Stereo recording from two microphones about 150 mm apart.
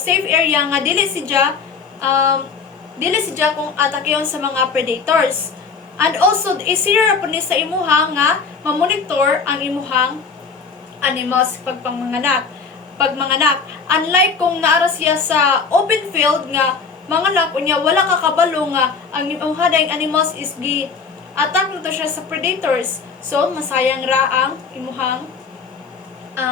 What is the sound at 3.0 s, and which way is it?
A woman's voice, 15° right (ahead or behind).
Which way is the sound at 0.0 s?
15° right (ahead or behind).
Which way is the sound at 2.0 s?
20° right (ahead or behind).